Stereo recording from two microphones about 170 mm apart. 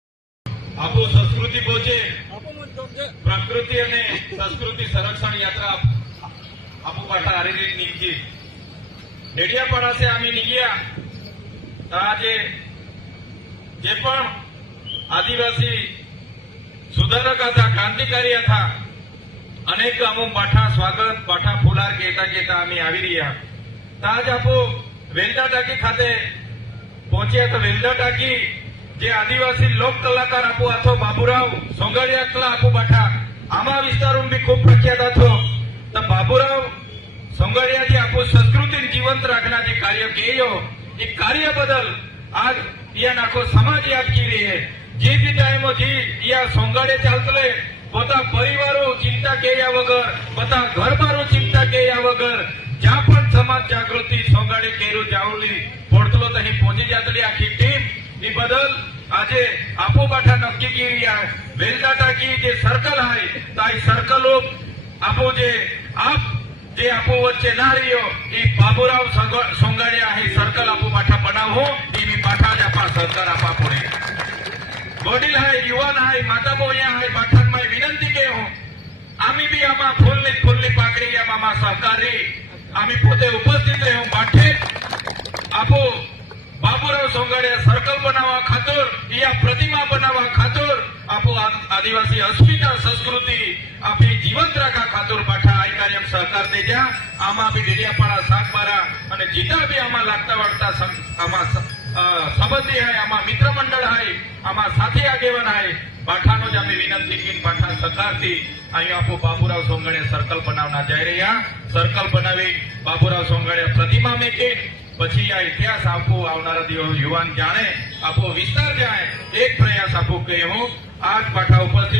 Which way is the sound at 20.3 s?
5° right (ahead or behind).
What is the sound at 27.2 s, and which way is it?
Music, 10° right (ahead or behind).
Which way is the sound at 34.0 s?
15° right (ahead or behind).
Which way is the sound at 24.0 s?
10° right (ahead or behind).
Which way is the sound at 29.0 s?
10° right (ahead or behind).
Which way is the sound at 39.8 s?
10° right (ahead or behind).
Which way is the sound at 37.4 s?
15° right (ahead or behind).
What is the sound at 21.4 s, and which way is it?
A man's voice, 10° right (ahead or behind).